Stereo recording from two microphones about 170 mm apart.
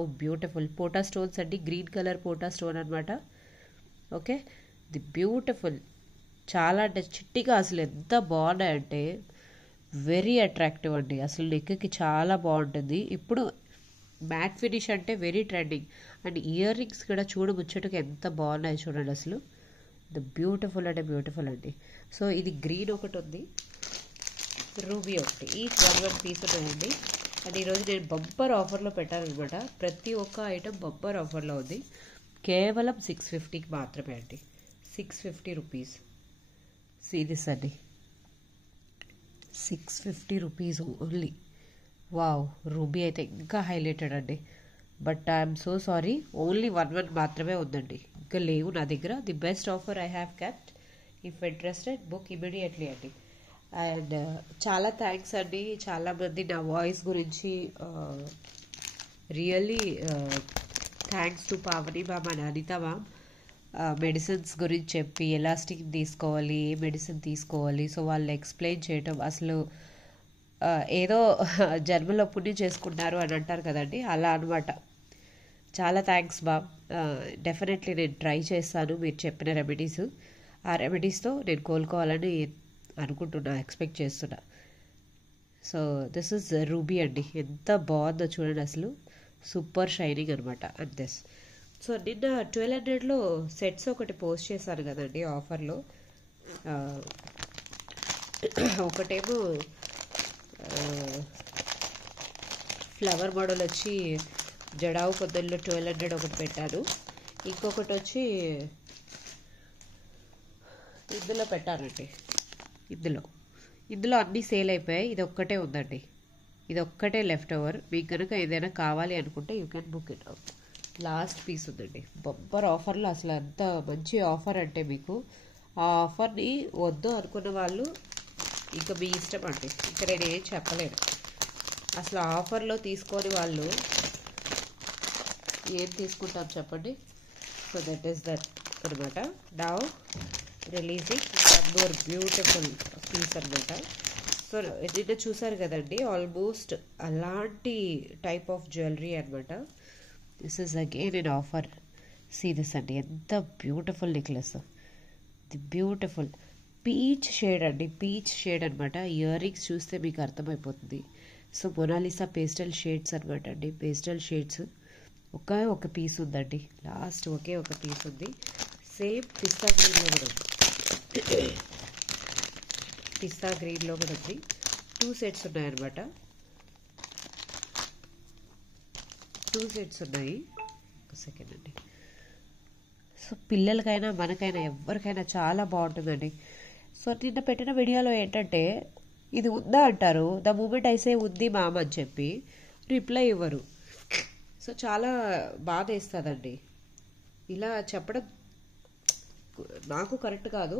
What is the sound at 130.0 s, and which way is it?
Speech, centre (ahead or behind).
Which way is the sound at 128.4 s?
20° right (ahead or behind).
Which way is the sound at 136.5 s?
25° left (ahead or behind).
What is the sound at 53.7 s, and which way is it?
A woman's voice, 25° right (ahead or behind).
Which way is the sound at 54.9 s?
5° right (ahead or behind).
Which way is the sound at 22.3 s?
15° left (ahead or behind).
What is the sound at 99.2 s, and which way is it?
Crumpling, 15° right (ahead or behind).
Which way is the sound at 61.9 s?
5° right (ahead or behind).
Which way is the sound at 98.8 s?
20° right (ahead or behind).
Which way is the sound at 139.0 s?
5° left (ahead or behind).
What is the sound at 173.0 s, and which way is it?
Speech, centre (ahead or behind).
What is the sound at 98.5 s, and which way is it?
Speech, 5° right (ahead or behind).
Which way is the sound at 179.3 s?
35° right (ahead or behind).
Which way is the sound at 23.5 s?
65° left (ahead or behind).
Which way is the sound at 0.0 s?
Centre (ahead or behind).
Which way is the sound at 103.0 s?
Centre (ahead or behind).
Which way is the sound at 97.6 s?
20° right (ahead or behind).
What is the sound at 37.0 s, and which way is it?
A woman's voice, 10° right (ahead or behind).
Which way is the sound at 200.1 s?
15° left (ahead or behind).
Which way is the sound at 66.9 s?
Centre (ahead or behind).